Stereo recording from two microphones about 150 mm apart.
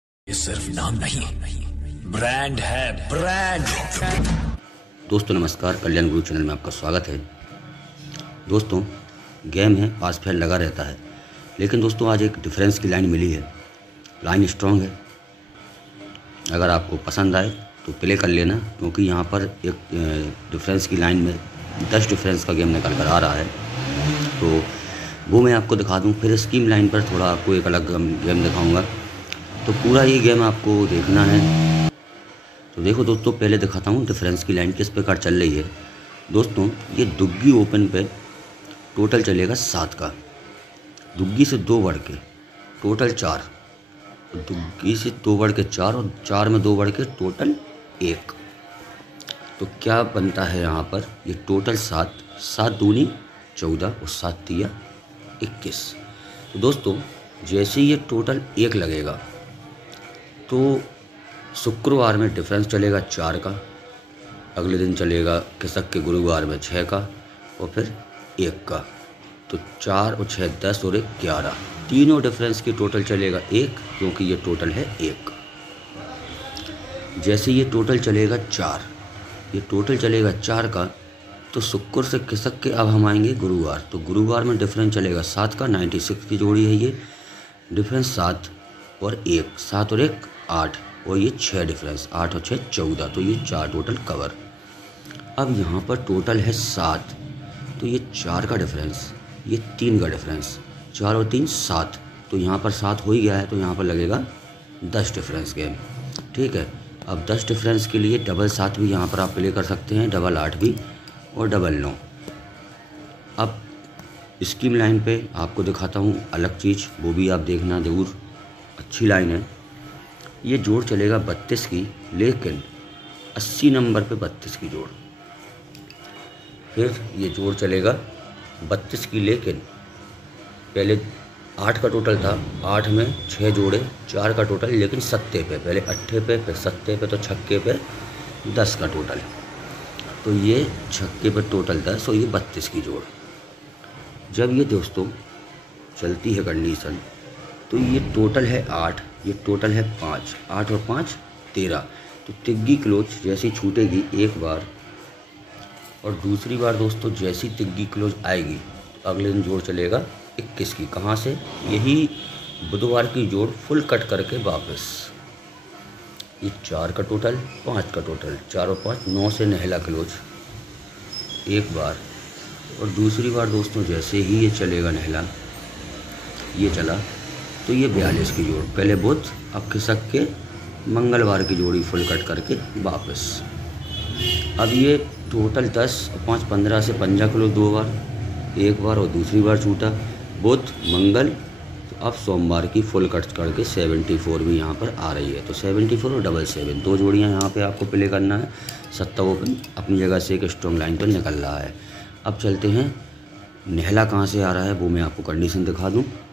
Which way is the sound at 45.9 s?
5° right (ahead or behind).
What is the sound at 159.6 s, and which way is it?
Speech, centre (ahead or behind).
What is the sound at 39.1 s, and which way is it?
A man's voice, 5° right (ahead or behind).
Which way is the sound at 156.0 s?
5° right (ahead or behind).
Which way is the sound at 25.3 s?
5° right (ahead or behind).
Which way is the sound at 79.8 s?
5° right (ahead or behind).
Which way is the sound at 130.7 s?
5° right (ahead or behind).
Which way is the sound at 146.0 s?
10° left (ahead or behind).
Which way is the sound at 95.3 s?
5° right (ahead or behind).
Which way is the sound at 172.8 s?
15° right (ahead or behind).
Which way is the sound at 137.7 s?
Centre (ahead or behind).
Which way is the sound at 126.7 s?
5° left (ahead or behind).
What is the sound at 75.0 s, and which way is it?
Speech, centre (ahead or behind).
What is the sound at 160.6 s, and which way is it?
Speech, centre (ahead or behind).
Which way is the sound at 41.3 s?
5° right (ahead or behind).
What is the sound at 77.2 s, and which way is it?
Speech, 5° right (ahead or behind).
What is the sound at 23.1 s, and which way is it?
A man's voice, 5° right (ahead or behind).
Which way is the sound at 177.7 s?
5° right (ahead or behind).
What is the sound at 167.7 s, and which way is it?
A man's voice, 5° right (ahead or behind).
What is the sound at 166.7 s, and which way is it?
Speech, 20° right (ahead or behind).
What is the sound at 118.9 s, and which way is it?
A man's voice, 10° left (ahead or behind).